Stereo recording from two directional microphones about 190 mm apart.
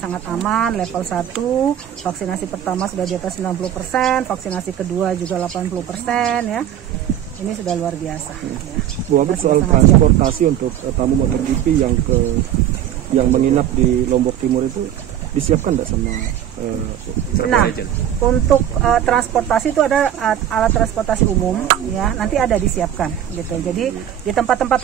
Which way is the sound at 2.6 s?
5° left (ahead or behind).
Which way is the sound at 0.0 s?
Centre (ahead or behind).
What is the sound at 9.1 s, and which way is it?
Speech, 50° right (ahead or behind).